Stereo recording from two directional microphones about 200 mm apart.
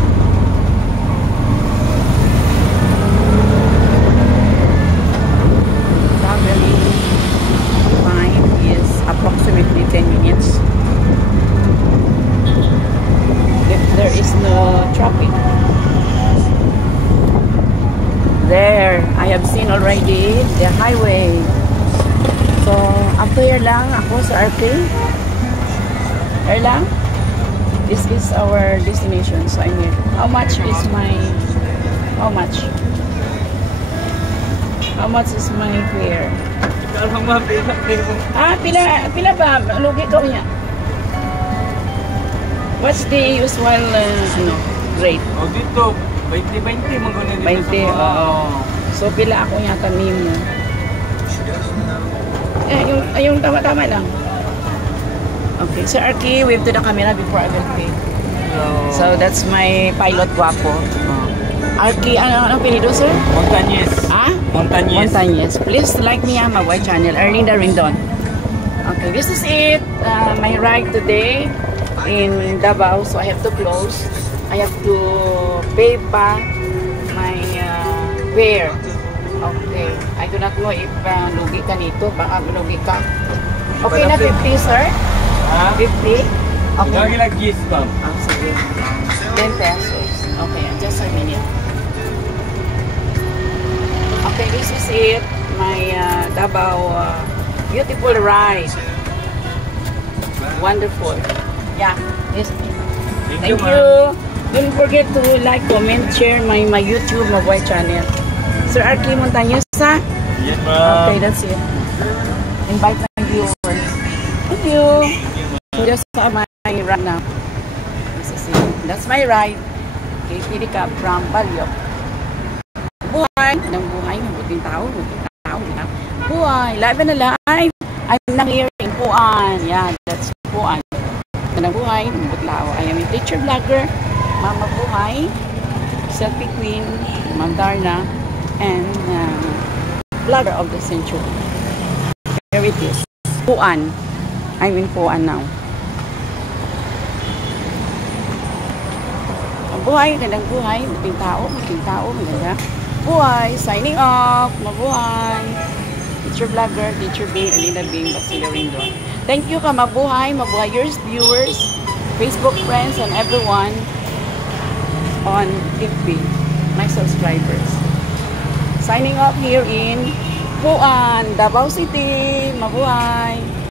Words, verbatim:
Approximately ten minutes. There is no traffic. There, I have seen already the highway. So, after here lang ako sa Arpil. Here lang. This is our destination. So, I'm here. How much is my... How much? How much is my fare? Ah, pila, pila ba? Lugi ko niya. What's the usual uh, ano, rate? Oh, dito, twenty twenty mga twenty, oo. So, pila ako yata nimo. Eh, yung, yung tama-tama lang. Okay, so Arky, wave to the camera before I will pay. So, that's my pilot guapo. Oh. Arky, ano, ano pinido, sir? Montañez. Ah? Montañez. Montañez. Please like me on my white channel, Erlinda Rindon. Okay, this is it. Uh, my ride today in Davao. So I have to close. I have to pay pa my uh, fare. Okay. I do not know if uh, lugi ka nito. Baka lugi ka. Okay na fifty, sir? Ah? fifty? Okay. Lagi lang gis pa. Ah, sige. ten pesos. Okay, just a minute. Okay, this is it, my uh, Davao uh, beautiful ride. Wonderful. Yeah. Yes. Thank, Thank you. you. Don't forget to like, comment, share my my YouTube, my white channel. Sir Arky Montañez, ha? Yes, ma'am. Okay, that's it. Invite my viewers. Thank you. So just saw my ride now. This is it. That's my ride. Okay, pili ka from Balyok. Buhay ng buhay ng buting tao, buting tao, buting tao. Buhay, live and alive. I'm not here in Puan. Yeah, that's Puan. Ng buhay ng buting tao. I am a teacher vlogger, Mama Buhay, selfie queen, Ma'am Darna, and uh, vlogger of the century. Here it is, Puan. I'm in Puan now. Ang buhay, gandang buhay, buting tao, buting tao, maganda. Buhay, signing off, mabuhay. Teacher vlogger, teacher Bing, Erlinda Bing, Basilio Rindon. Thank you ka, mabuhay, mabuhay yours, viewers, Facebook friends, and everyone on F B, my subscribers. Signing off here in Puan, Davao City, mabuhay.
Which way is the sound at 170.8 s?
25° left (ahead or behind).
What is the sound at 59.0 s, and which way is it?
Speech, 50° right (ahead or behind).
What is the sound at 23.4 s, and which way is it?
Speech, 20° left (ahead or behind).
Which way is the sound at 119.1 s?
5° left (ahead or behind).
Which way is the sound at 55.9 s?
35° right (ahead or behind).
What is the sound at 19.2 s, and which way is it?
Vehicle, 10° left (ahead or behind).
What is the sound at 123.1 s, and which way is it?
Speech, 5° left (ahead or behind).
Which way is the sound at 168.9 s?
10° right (ahead or behind).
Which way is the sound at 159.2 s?
5° left (ahead or behind).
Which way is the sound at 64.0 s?
30° right (ahead or behind).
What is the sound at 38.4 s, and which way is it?
Speech, 30° right (ahead or behind).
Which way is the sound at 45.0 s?
30° right (ahead or behind).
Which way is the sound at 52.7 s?
35° right (ahead or behind).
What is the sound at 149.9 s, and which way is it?
Speech, 10° left (ahead or behind).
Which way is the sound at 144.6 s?
10° right (ahead or behind).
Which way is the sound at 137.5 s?
10° right (ahead or behind).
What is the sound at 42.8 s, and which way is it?
Speech, 30° right (ahead or behind).